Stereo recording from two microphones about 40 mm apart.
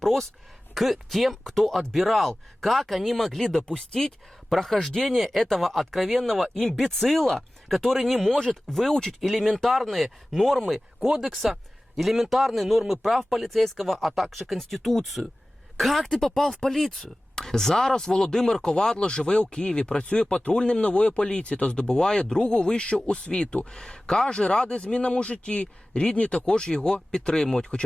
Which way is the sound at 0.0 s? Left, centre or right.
Centre.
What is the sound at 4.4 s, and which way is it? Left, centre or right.
Speech, centre.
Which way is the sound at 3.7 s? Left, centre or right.
Centre.